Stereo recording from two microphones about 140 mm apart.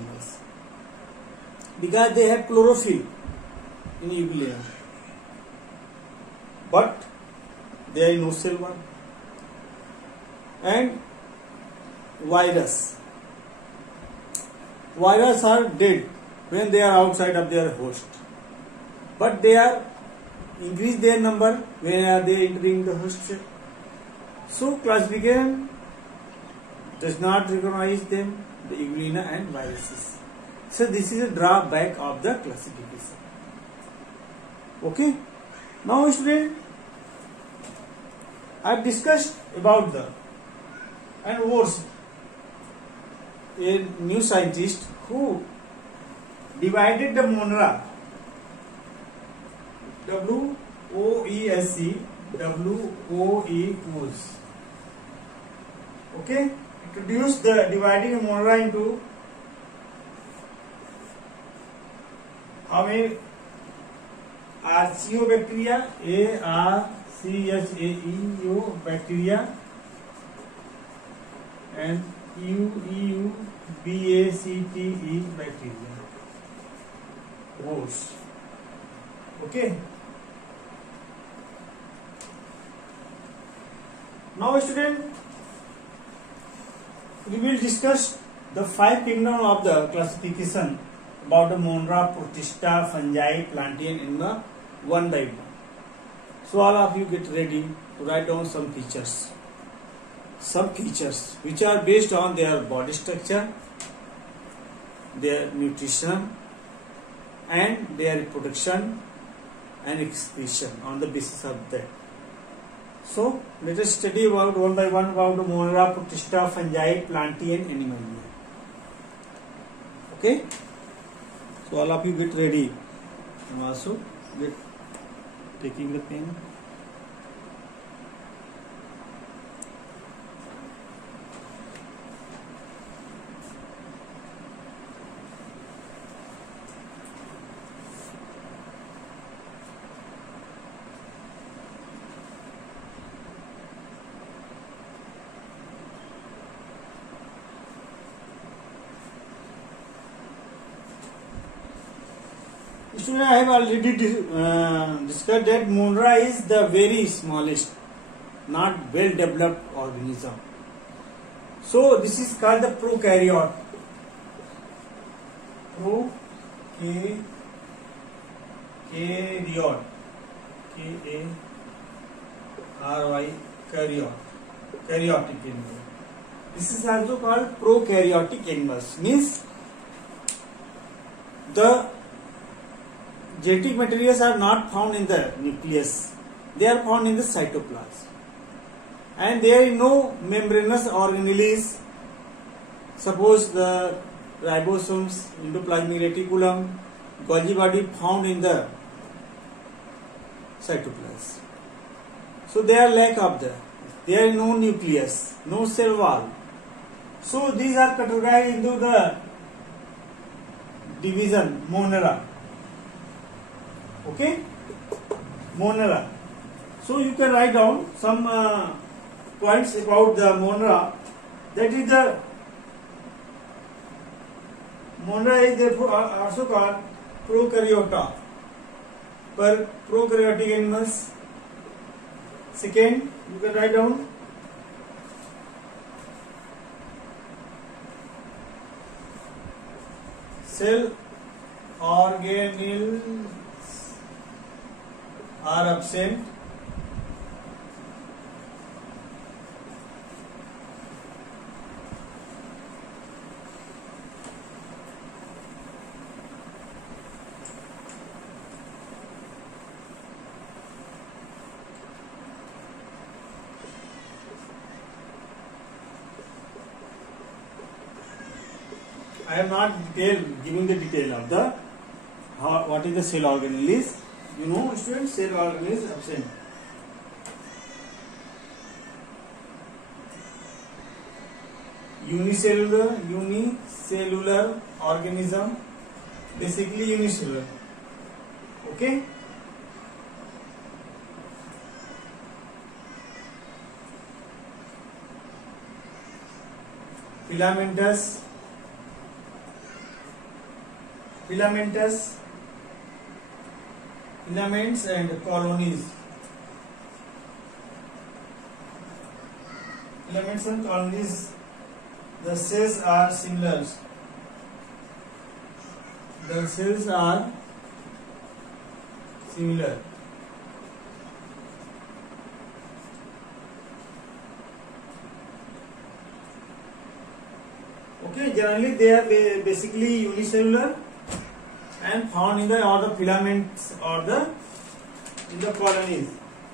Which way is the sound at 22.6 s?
20° left (ahead or behind).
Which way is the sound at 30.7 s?
15° left (ahead or behind).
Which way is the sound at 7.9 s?
30° left (ahead or behind).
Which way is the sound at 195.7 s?
35° left (ahead or behind).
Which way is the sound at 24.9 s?
15° left (ahead or behind).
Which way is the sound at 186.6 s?
30° left (ahead or behind).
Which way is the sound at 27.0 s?
20° left (ahead or behind).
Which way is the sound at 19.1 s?
20° left (ahead or behind).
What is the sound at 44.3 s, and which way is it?
Speech, 30° left (ahead or behind).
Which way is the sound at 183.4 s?
30° left (ahead or behind).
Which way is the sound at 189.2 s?
35° left (ahead or behind).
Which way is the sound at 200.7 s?
30° left (ahead or behind).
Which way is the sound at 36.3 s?
20° left (ahead or behind).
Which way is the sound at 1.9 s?
30° left (ahead or behind).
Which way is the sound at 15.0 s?
30° left (ahead or behind).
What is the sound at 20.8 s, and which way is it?
Speech, 25° left (ahead or behind).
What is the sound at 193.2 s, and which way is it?
A man's voice, 30° left (ahead or behind).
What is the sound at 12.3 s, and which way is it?
Speech, 30° left (ahead or behind).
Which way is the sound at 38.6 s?
15° left (ahead or behind).